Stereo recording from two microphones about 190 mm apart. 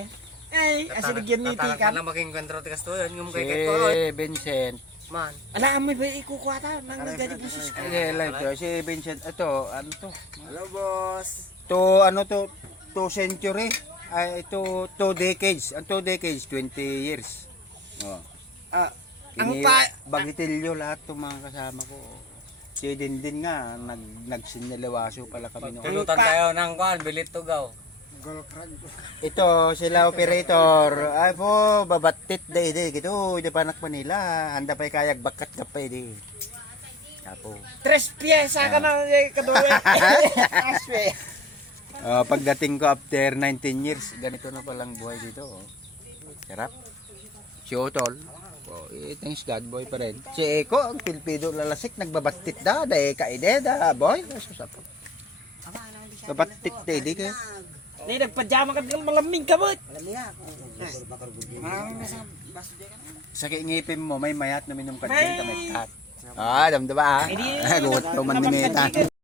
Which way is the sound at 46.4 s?
35° left (ahead or behind).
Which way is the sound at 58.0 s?
55° right (ahead or behind).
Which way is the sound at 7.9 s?
10° left (ahead or behind).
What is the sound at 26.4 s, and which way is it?
Speech, 25° right (ahead or behind).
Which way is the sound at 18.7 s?
70° right (ahead or behind).